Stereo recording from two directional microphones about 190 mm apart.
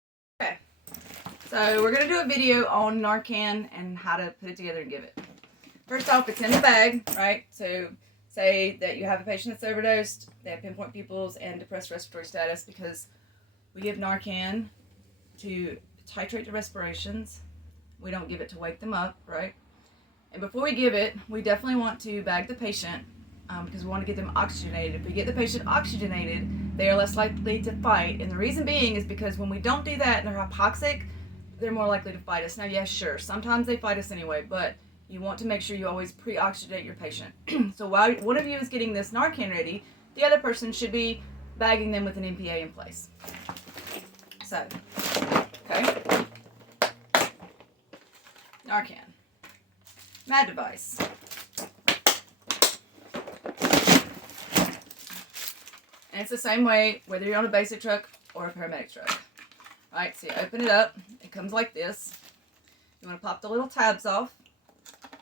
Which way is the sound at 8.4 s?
45° left (ahead or behind).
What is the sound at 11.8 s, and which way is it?
Speech, 25° left (ahead or behind).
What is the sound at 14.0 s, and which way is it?
Speech, 35° left (ahead or behind).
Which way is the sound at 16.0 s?
30° left (ahead or behind).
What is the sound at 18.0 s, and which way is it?
Speech, 25° left (ahead or behind).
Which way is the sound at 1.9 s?
15° left (ahead or behind).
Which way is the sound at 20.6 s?
20° left (ahead or behind).